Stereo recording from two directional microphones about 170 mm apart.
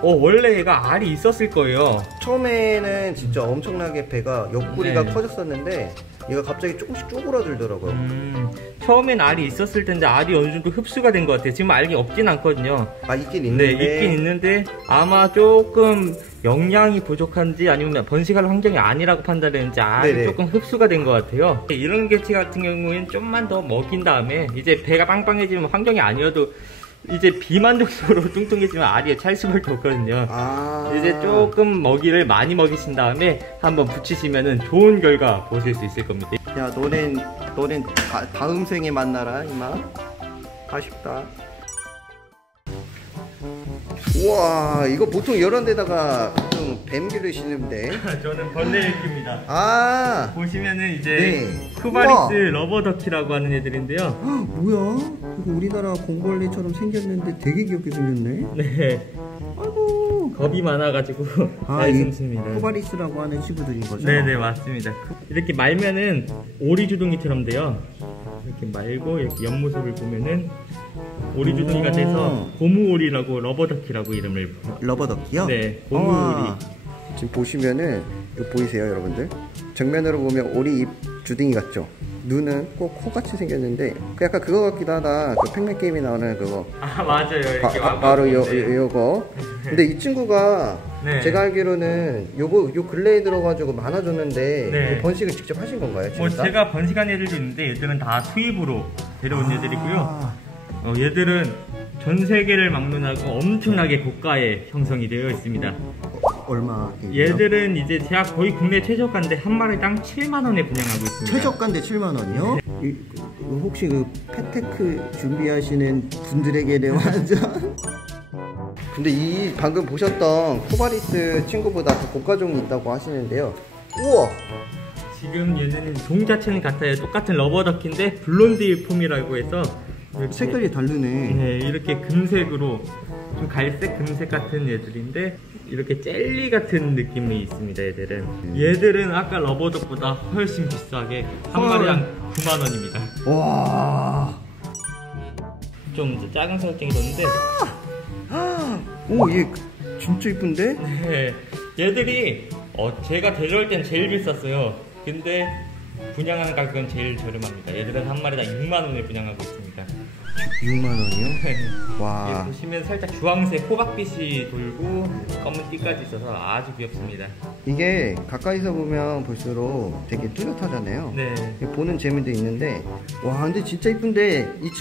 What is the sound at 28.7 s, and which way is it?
Speech, 80° right.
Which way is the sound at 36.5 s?
10° right (ahead or behind).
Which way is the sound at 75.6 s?
10° right (ahead or behind).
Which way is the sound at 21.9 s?
55° right (ahead or behind).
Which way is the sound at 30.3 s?
Centre (ahead or behind).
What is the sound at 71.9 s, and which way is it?
Speech, 20° right (ahead or behind).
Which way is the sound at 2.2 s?
10° right (ahead or behind).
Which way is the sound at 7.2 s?
5° right (ahead or behind).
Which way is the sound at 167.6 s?
10° left (ahead or behind).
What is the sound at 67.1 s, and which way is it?
Speech, centre (ahead or behind).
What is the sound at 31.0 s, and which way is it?
Speech, 70° right (ahead or behind).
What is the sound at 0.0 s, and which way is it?
Speech, 80° right.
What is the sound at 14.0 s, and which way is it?
A man's voice, 65° right (ahead or behind).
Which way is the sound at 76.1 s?
25° right (ahead or behind).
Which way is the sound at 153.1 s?
35° right (ahead or behind).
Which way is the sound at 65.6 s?
5° left (ahead or behind).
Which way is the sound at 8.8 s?
60° right (ahead or behind).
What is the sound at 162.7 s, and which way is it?
A man's voice, 30° right (ahead or behind).